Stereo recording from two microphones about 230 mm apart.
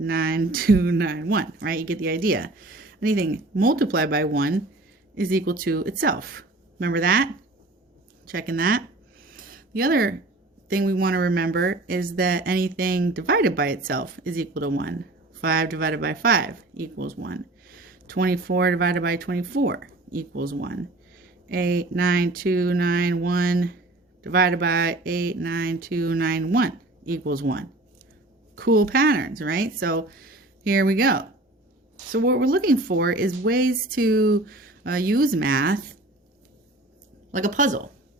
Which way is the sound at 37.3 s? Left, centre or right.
Right.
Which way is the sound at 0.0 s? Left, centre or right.
Right.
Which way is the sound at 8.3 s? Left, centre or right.
Right.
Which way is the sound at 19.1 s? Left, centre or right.
Right.